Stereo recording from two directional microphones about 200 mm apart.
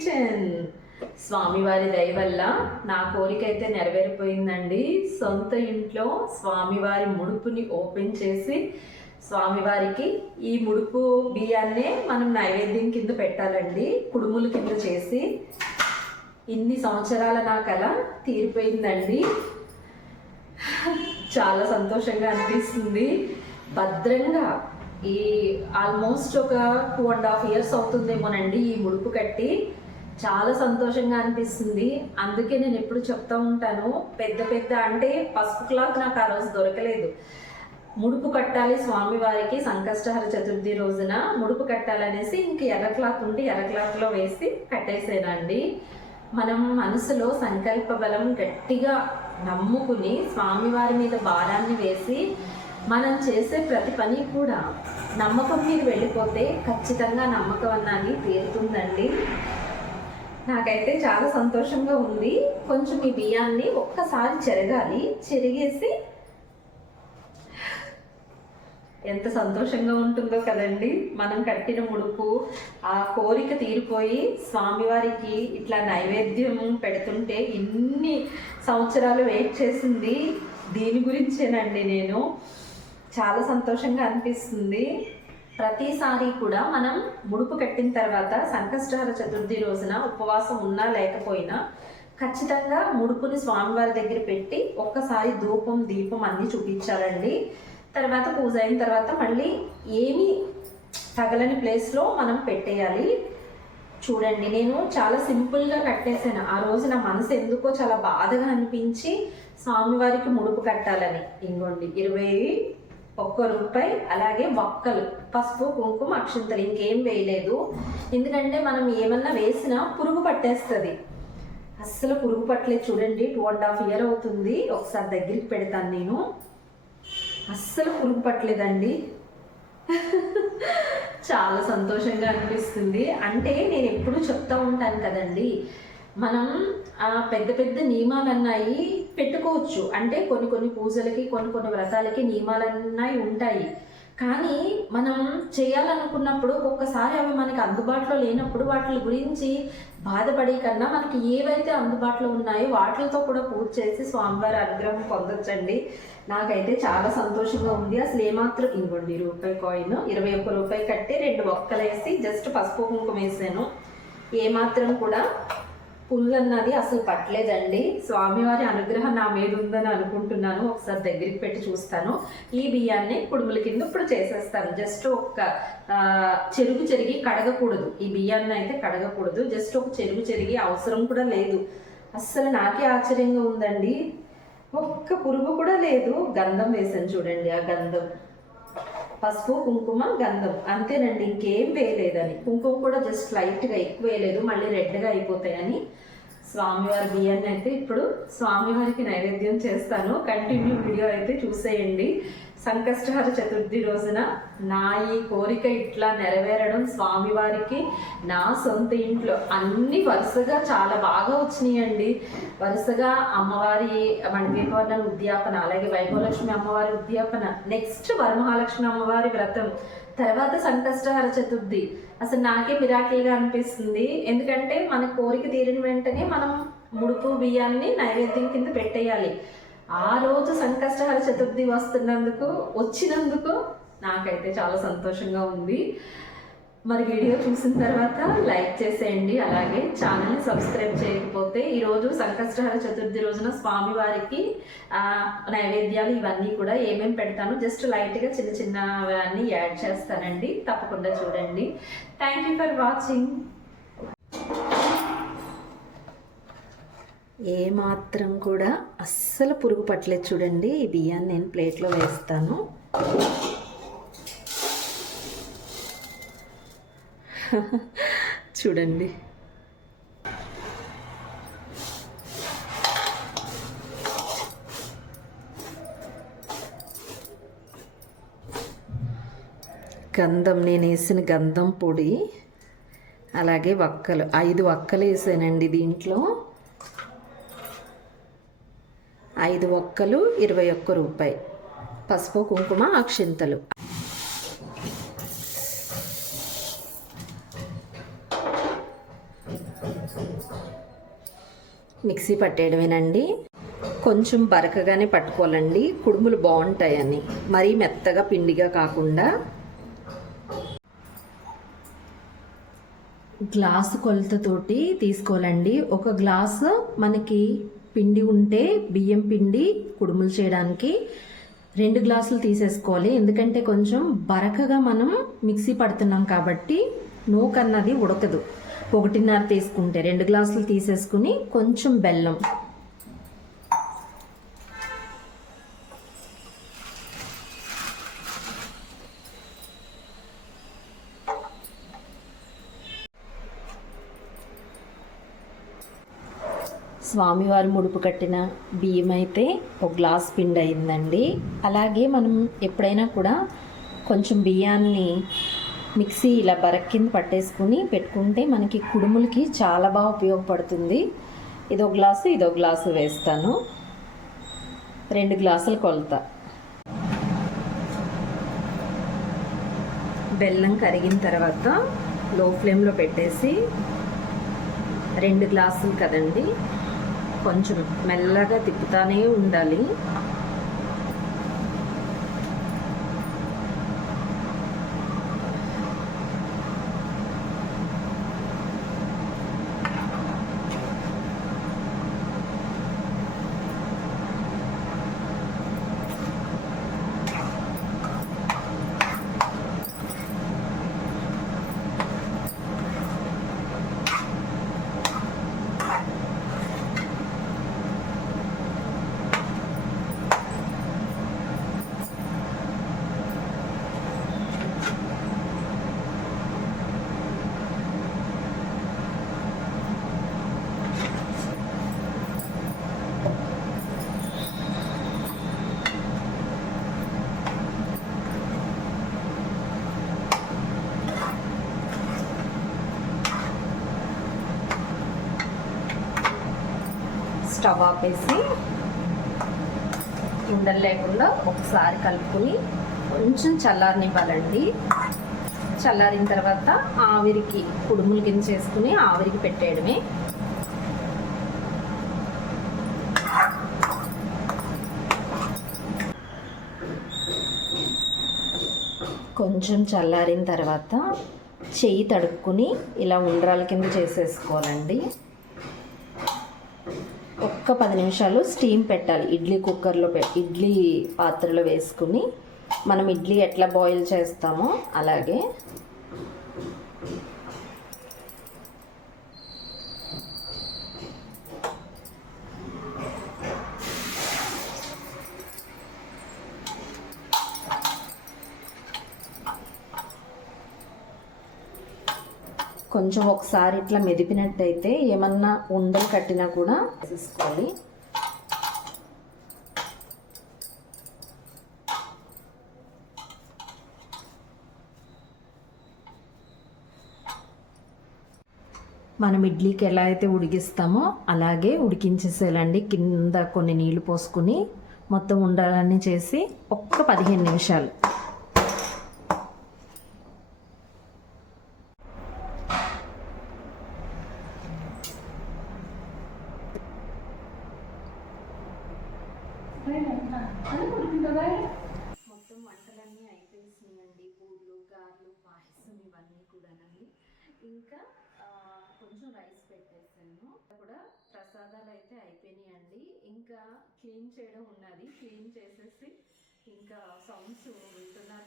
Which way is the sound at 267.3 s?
45° right (ahead or behind).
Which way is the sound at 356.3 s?
30° left (ahead or behind).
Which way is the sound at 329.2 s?
35° left (ahead or behind).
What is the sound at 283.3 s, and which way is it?
A woman's voice, 55° right (ahead or behind).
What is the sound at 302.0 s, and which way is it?
A woman's voice, 55° right (ahead or behind).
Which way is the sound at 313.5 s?
40° left (ahead or behind).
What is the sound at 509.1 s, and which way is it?
A woman's voice, 35° left (ahead or behind).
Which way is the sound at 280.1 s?
60° right (ahead or behind).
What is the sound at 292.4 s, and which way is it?
A woman's voice, 50° right (ahead or behind).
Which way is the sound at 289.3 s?
55° right (ahead or behind).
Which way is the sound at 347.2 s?
30° left (ahead or behind).